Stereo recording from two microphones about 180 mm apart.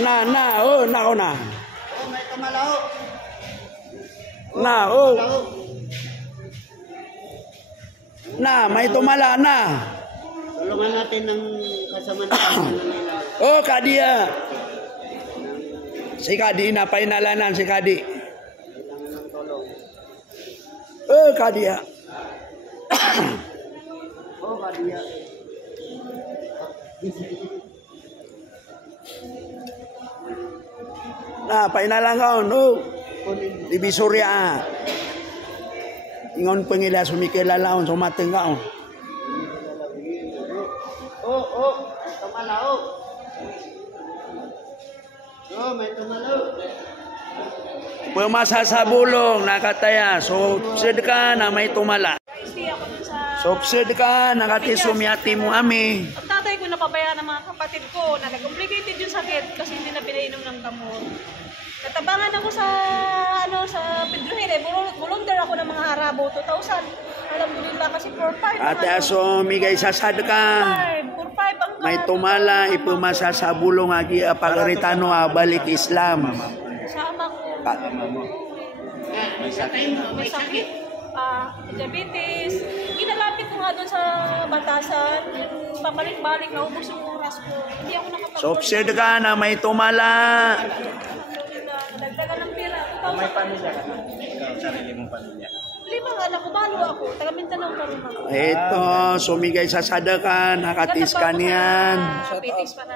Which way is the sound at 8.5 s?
40° left (ahead or behind).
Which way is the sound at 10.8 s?
35° left (ahead or behind).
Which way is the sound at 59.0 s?
10° left (ahead or behind).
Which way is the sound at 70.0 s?
Centre (ahead or behind).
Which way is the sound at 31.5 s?
15° left (ahead or behind).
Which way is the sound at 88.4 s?
Centre (ahead or behind).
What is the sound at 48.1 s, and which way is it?
A man's voice, 10° left (ahead or behind).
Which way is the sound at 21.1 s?
20° left (ahead or behind).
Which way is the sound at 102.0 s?
Centre (ahead or behind).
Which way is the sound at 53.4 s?
20° left (ahead or behind).